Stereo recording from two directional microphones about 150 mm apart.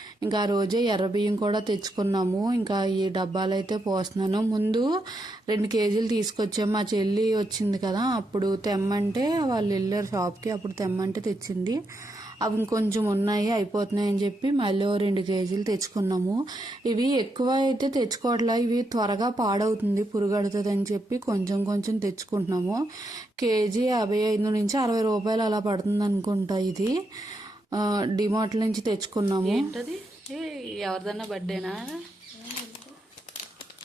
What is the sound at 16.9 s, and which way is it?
Speech, 30° right (ahead or behind).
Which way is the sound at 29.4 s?
Centre (ahead or behind).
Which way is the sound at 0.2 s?
25° right (ahead or behind).